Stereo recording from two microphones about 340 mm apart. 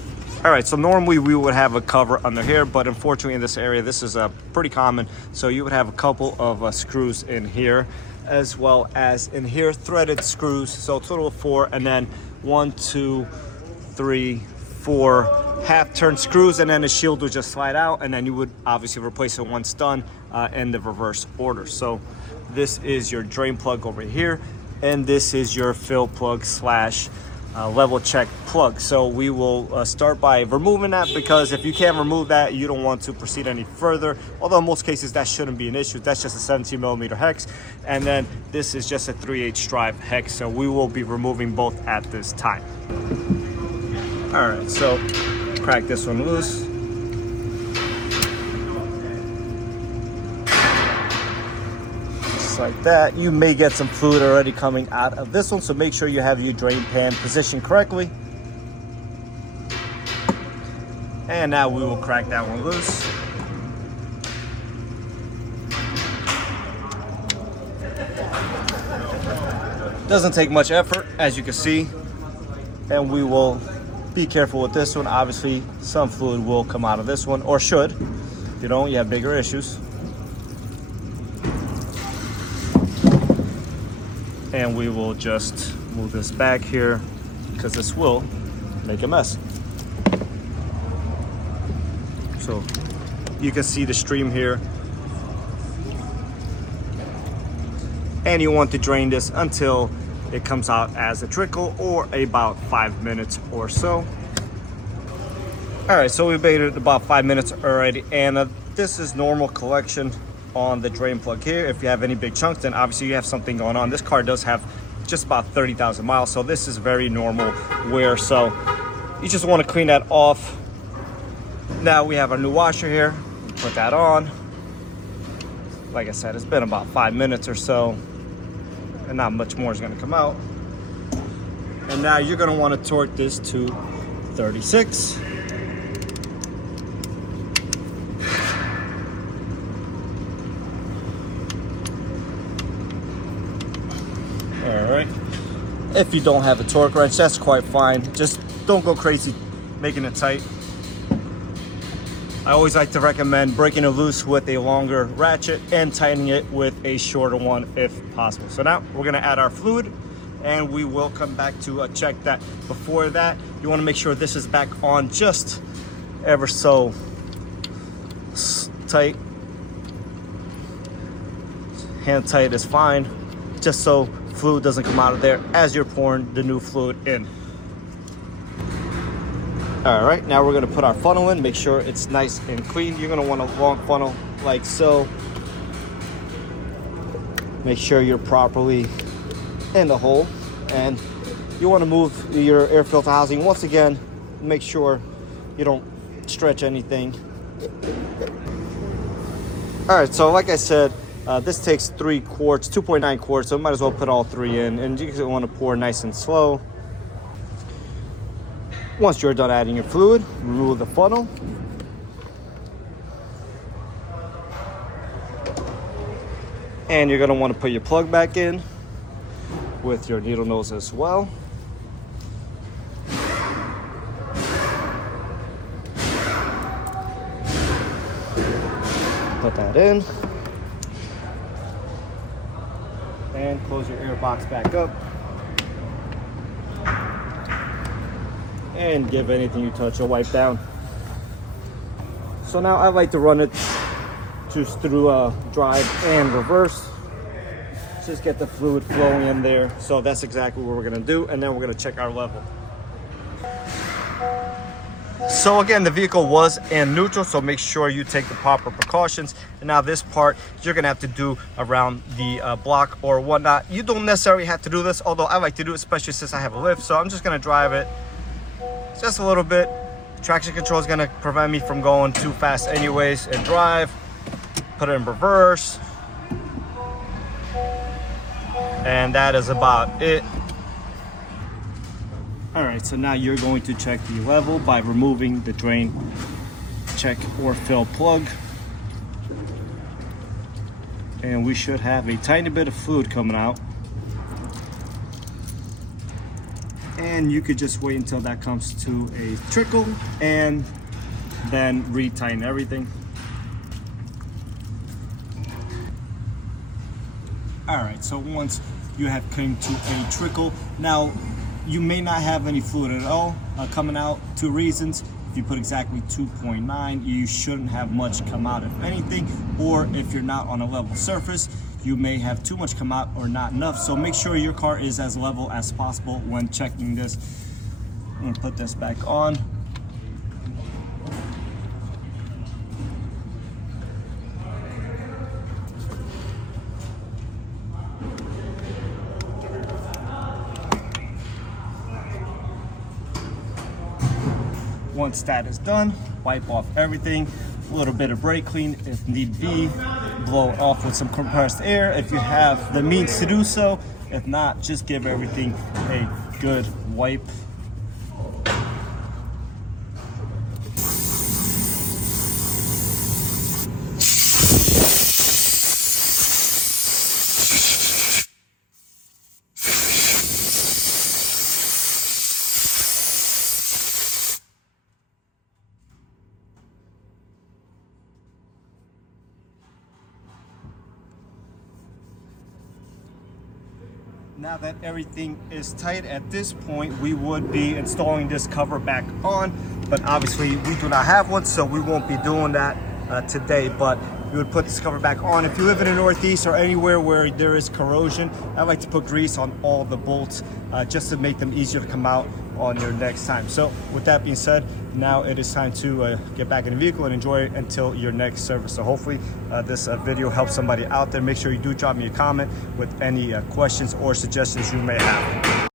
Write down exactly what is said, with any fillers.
All right, so normally we would have a cover under here, but unfortunately in this area, this is uh, pretty common. So you would have a couple of uh, screws in here, as well as in here, threaded screws. So total of four, and then one, two, three, four half turn screws, and then the shield would just slide out, and then you would obviously replace it once done uh, in the reverse order. So this is your drain plug over here, and this is your fill plug slash Uh, level check plug. So we will uh, start by removing that, because if you can't remove that, you don't want to proceed any further, although in most cases that shouldn't be an issue. That's just a seventeen millimeter hex, and then this is just a three eighths drive hex, so we will be removing both at this time. All right, so crack this one loose. Like that. You may get some fluid already coming out of this one, so make sure you have your drain pan positioned correctly. And now we will crack that one loose. Doesn't take much effort, as you can see, and we will be careful with this one. Obviously some fluid will come out of this one, or should. If you don't, you have bigger issues. And we will just move this back here, because this will make a mess. So you can see the stream here. And you want to drain this until it comes out as a trickle, or about five minutes or so. All right, so we waited about five minutes already, and uh, this is normal collection on the drain plug here. If you have any big chunks, then obviously you have something going on. This car does have just about thirty thousand miles, so this is very normal wear. So you just want to clean that off. Now we have our new washer here. Put that on. Like I said, it's been about five minutes or so, and not much more is going to come out. And now you're going to want to torque this to thirty-six. If you don't have a torque wrench, that's quite fine. Just don't go crazy making it tight. I always like to recommend breaking it loose with a longer ratchet and tightening it with a shorter one if possible. So now we're gonna add our fluid, and we will come back to uh, check that. Before that, you wanna make sure this is back on just ever so tight. Hand tight is fine, just so fluid doesn't come out of there as you're pouring the new fluid in. All right, now we're gonna put our funnel in. Make sure it's nice and clean. You're gonna want a long funnel like so. Make sure you're properly in the hole, and you wanna move your air filter housing. Once again, make sure you don't stretch anything. All right, so like I said, Uh, this takes three quarts, two point nine quarts, so might as well put all three in, and you want to pour nice and slow. Once you're done adding your fluid, remove the funnel. And you're going to want to put your plug back in with your needle nose as well. Put that in. And close your air box back up. And give anything you touch a wipe down. So now I like to run it just through a drive and reverse. Just get the fluid flowing in there. So that's exactly what we're gonna do, and then we're gonna check our level. So again, the vehicle was in neutral, so make sure you take the proper precautions. And now this part, you're gonna have to do around the uh, block or whatnot. You don't necessarily have to do this, although I like to do it, especially since I have a lift. So I'm just gonna drive it just a little bit. Traction control is gonna prevent me from going too fast anyways, and drive. Put it in reverse, and that is about it. All right, so now you're going to check the level by removing the drain check or fill plug, and we should have a tiny bit of fluid coming out, and you could just wait until that comes to a trickle and then re-tighten everything. All right, so once you have come to a trickle, now you may not have any fluid at all uh, coming out. Two reasons: if you put exactly two point nine, you shouldn't have much come out, if anything, or if you're not on a level surface, you may have too much come out or not enough. So make sure your car is as level as possible when checking this. I'm gonna put this back on. Once that is done, wipe off everything, a little bit of brake clean if need be, blow it off with some compressed air if you have the means to do so. If not, just give everything a good wipe. Now that everything is tight, at this point we would be installing this cover back on, but obviously we do not have one, so we won't be doing that uh, today. But you would put this cover back on. If you live in the Northeast or anywhere where there is corrosion, I like to put grease on all the bolts uh, just to make them easier to come out on your next time. So with that being said, now it is time to uh, get back in the vehicle and enjoy it until your next service. So hopefully uh, this uh, video helps somebody out there. Make sure you do drop me a comment with any uh, questions or suggestions you may have.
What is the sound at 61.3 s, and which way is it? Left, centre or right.
A man's voice, centre.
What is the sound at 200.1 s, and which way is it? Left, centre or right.
Speech, centre.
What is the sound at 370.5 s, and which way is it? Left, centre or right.
Hiss, centre.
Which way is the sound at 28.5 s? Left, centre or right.
Left.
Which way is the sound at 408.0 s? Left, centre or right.
Centre.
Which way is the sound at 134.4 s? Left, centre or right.
Centre.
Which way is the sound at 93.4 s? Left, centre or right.
Centre.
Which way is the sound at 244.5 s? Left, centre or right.
Centre.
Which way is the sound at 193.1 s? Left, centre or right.
Centre.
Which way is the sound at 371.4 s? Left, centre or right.
Centre.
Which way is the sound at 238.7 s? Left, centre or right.
Centre.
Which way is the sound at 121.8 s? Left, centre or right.
Centre.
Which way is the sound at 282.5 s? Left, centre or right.
Left.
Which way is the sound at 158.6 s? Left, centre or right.
Centre.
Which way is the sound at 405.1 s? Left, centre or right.
Centre.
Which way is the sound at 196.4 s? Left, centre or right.
Centre.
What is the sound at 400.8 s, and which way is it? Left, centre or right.
Speech, centre.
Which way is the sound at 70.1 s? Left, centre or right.
Centre.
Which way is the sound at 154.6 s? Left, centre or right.
Left.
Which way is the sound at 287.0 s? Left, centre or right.
Left.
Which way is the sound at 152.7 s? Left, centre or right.
Centre.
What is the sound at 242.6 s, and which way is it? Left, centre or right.
Speech, centre.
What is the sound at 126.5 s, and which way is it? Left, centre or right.
Speech, centre.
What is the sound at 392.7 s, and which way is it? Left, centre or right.
Speech, centre.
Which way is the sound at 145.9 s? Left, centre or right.
Centre.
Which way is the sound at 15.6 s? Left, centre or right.
Left.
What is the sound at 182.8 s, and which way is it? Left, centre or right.
Speech, centre.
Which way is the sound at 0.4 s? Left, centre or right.
Centre.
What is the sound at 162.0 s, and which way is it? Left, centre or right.
Speech, centre.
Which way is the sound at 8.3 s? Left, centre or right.
Left.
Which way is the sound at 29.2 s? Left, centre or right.
Centre.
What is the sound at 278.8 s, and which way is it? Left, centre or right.
Speech, centre.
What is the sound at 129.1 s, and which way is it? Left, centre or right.
Speech, centre.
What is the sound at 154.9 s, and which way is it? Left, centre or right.
Speech, centre.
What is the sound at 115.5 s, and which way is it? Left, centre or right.
Speech, centre.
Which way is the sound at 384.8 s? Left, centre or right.
Centre.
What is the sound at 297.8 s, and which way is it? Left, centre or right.
Speech, left.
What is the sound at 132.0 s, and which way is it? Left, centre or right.
Speech, centre.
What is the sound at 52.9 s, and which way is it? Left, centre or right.
Speech, centre.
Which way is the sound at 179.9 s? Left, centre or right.
Centre.